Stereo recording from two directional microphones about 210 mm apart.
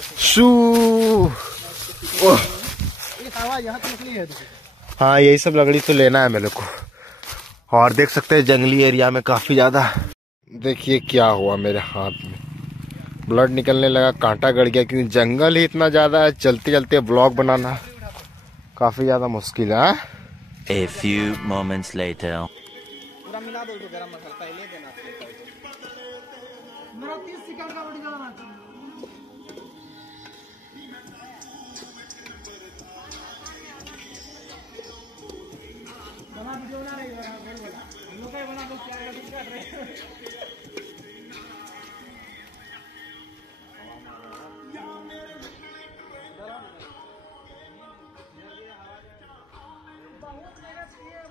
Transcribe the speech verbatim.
शू हाँ यही सब लकड़ी तो लेना है मेरे को। और देख सकते हैं जंगली एरिया में काफी ज्यादा। देखिए क्या हुआ मेरे हाथ में, ब्लड निकलने लगा, कांटा गड़ गया क्योंकि जंगल ही इतना ज्यादा है। चलते चलते ब्लॉग बनाना काफी ज्यादा मुश्किल है। A few moments later. पूरा मिला दो गरम मसाला पहले देना मेरा तीस सेकंड का वीडियो बनाना। बना वीडियो बना रही है हम लोग का बना दो क्या कर रहे हैं।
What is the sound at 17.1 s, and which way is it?
Speech, 10° right (ahead or behind).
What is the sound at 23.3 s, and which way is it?
Speech, 35° left (ahead or behind).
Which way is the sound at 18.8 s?
15° right (ahead or behind).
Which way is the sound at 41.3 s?
55° right (ahead or behind).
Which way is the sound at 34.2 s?
35° right (ahead or behind).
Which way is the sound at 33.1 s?
40° right (ahead or behind).